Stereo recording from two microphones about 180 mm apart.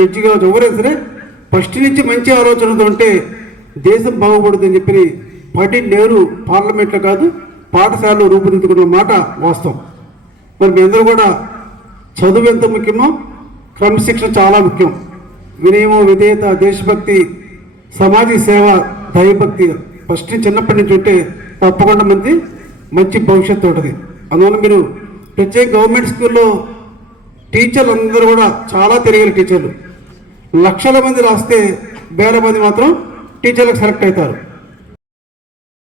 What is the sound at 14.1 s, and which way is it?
A man's voice, 50° right (ahead or behind).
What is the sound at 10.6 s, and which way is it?
A man's voice, 45° right (ahead or behind).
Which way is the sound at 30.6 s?
50° right (ahead or behind).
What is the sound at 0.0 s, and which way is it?
A man's voice, 45° right (ahead or behind).